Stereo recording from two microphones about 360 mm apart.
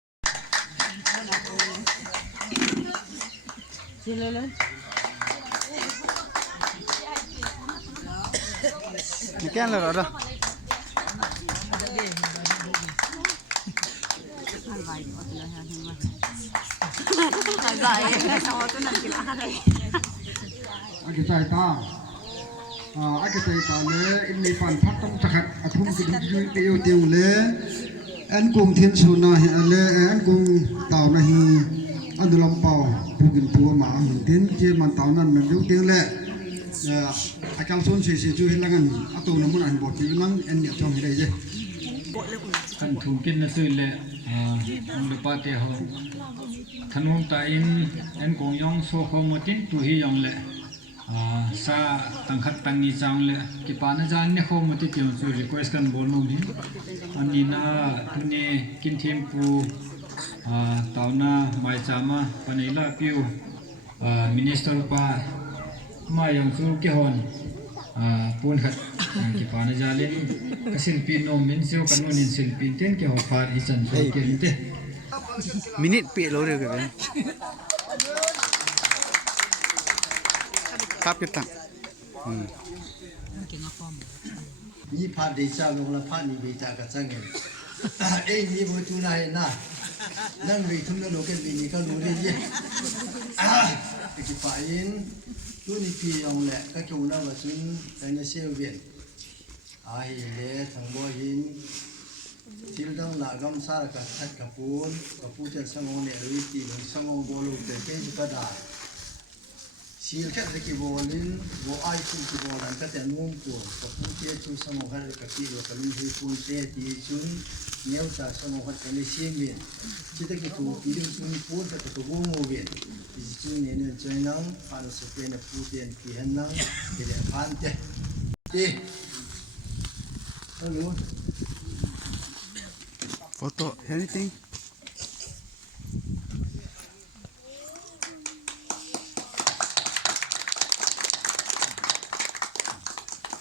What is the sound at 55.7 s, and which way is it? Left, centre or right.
Speech, right.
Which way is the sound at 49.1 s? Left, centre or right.
Right.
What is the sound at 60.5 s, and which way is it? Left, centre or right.
Speech, right.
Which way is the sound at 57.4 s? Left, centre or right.
Right.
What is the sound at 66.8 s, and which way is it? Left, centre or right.
Speech, right.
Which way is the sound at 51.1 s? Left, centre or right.
Right.